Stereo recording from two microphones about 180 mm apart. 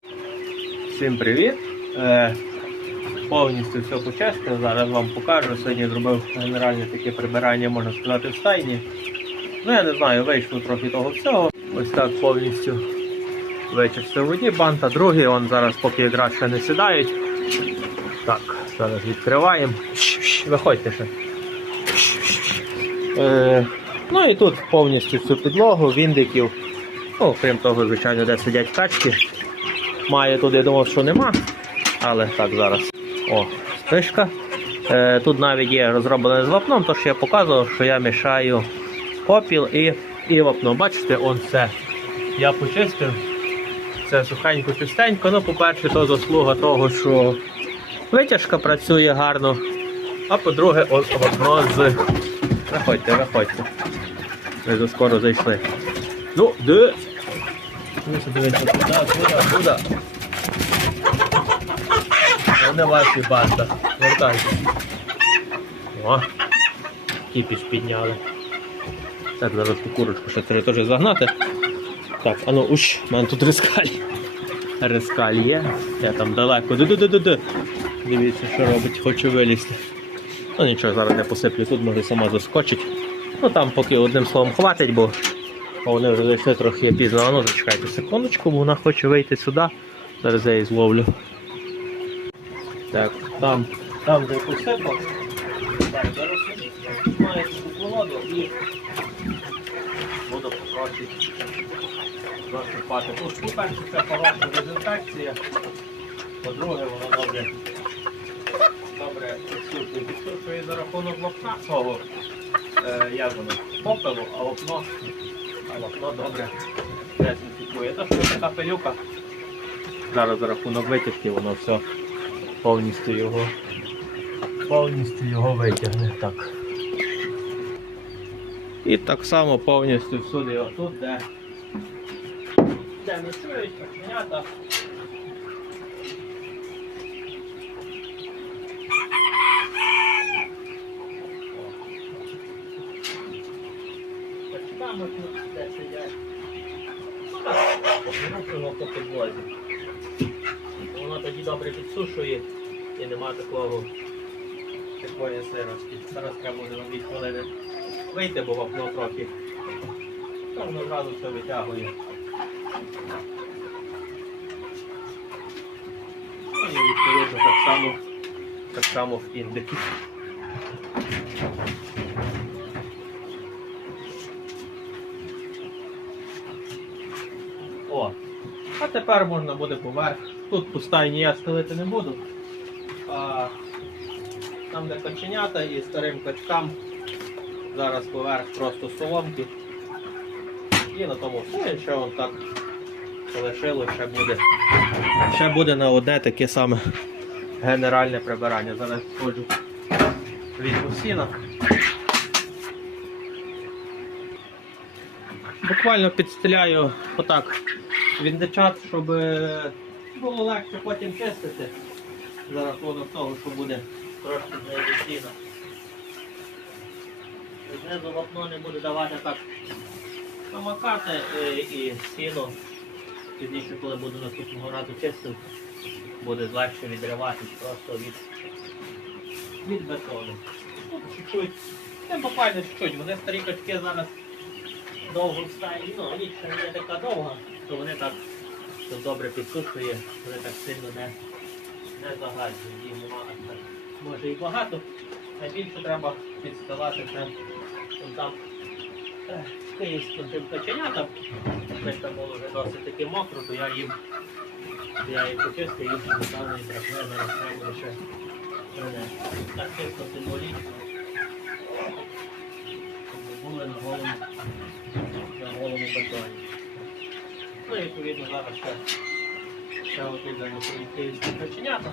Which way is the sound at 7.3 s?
5° left (ahead or behind).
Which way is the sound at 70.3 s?
40° left (ahead or behind).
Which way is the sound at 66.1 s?
30° left (ahead or behind).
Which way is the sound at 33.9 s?
15° left (ahead or behind).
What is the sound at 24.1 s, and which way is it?
Speech, 30° left (ahead or behind).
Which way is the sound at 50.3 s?
5° left (ahead or behind).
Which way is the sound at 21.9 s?
10° left (ahead or behind).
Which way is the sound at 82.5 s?
25° left (ahead or behind).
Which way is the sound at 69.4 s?
25° left (ahead or behind).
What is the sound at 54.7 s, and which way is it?
Speech, 20° left (ahead or behind).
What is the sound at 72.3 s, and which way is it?
Speech, 40° left (ahead or behind).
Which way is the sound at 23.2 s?
Centre (ahead or behind).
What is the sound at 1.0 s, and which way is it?
Speech, 15° left (ahead or behind).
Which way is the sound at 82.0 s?
45° left (ahead or behind).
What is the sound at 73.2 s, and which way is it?
Speech, 25° left (ahead or behind).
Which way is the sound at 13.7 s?
15° left (ahead or behind).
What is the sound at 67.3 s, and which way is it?
Speech, 30° left (ahead or behind).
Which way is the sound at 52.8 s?
15° left (ahead or behind).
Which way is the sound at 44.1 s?
10° left (ahead or behind).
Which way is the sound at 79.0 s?
35° left (ahead or behind).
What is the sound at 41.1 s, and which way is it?
A man's voice, centre (ahead or behind).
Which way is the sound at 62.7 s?
30° left (ahead or behind).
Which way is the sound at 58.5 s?
90° left.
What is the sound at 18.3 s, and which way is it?
Speech, 10° left (ahead or behind).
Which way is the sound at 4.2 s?
15° left (ahead or behind).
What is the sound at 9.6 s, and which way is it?
Speech, 15° left (ahead or behind).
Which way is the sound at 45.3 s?
5° left (ahead or behind).